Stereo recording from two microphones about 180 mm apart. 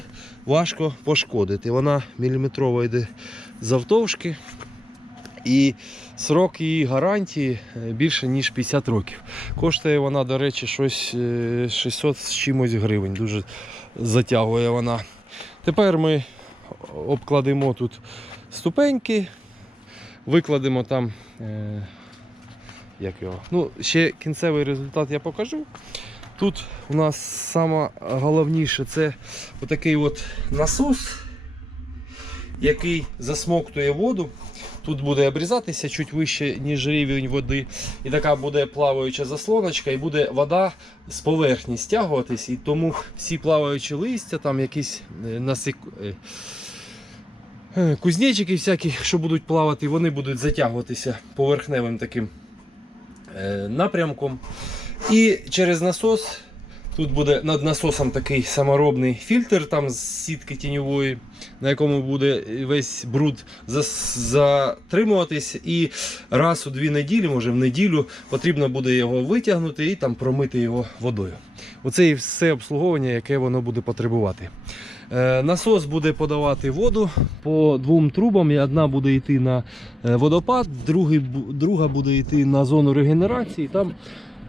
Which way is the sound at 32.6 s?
5° right (ahead or behind).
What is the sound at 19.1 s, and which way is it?
Speech, centre (ahead or behind).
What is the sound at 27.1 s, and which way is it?
Speech, 65° right (ahead or behind).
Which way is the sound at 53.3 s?
Centre (ahead or behind).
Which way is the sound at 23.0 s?
5° right (ahead or behind).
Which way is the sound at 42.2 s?
Centre (ahead or behind).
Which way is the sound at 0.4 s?
5° right (ahead or behind).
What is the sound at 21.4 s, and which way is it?
Speech, centre (ahead or behind).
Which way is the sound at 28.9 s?
5° right (ahead or behind).